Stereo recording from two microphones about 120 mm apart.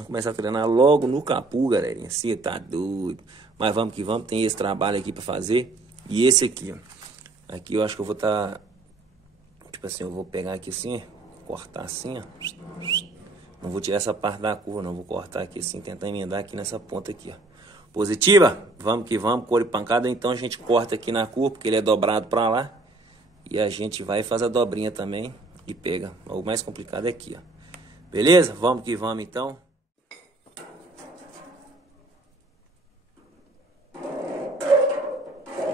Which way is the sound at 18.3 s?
35° right (ahead or behind).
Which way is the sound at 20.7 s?
45° right (ahead or behind).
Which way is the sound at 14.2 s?
40° right (ahead or behind).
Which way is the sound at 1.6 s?
30° right (ahead or behind).